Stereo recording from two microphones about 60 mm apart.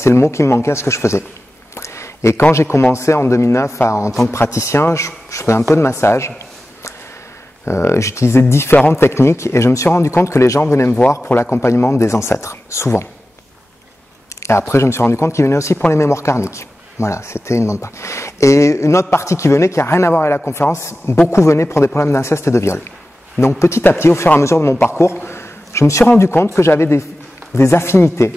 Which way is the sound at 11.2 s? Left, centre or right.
Left.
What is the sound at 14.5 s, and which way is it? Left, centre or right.
Speech, left.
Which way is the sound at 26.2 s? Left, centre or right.
Left.